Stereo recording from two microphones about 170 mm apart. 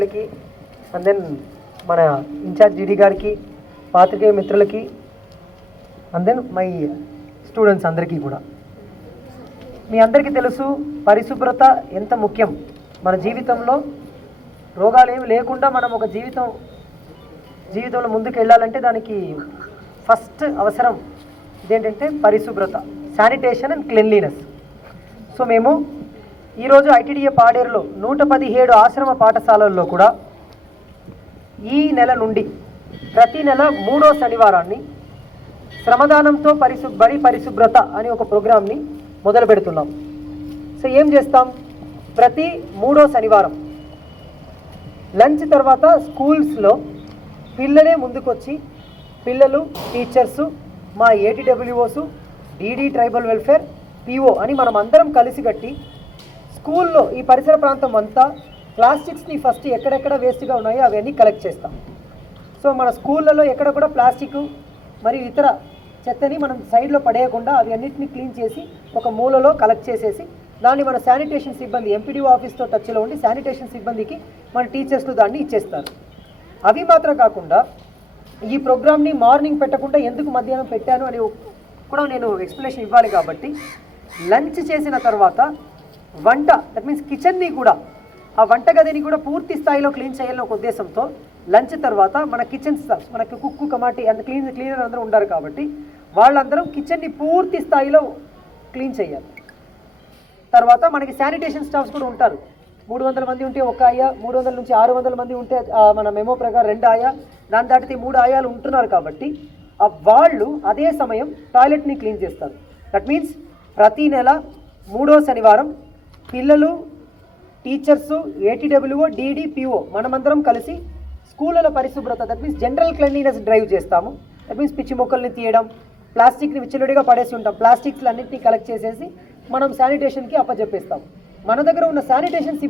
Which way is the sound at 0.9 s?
10° right (ahead or behind).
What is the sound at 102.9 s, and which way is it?
A man's voice, 5° right (ahead or behind).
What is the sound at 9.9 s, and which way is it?
A man's voice, 10° right (ahead or behind).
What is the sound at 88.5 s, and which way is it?
Speech, 10° right (ahead or behind).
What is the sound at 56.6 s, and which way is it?
A man's voice, 20° right (ahead or behind).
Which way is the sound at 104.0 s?
20° right (ahead or behind).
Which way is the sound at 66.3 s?
20° right (ahead or behind).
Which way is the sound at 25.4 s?
10° right (ahead or behind).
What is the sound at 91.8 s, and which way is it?
Speech, 15° right (ahead or behind).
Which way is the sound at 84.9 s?
20° right (ahead or behind).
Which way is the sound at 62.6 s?
15° right (ahead or behind).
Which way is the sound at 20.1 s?
15° right (ahead or behind).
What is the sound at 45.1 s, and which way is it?
A man's voice, 15° right (ahead or behind).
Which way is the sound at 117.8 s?
20° right (ahead or behind).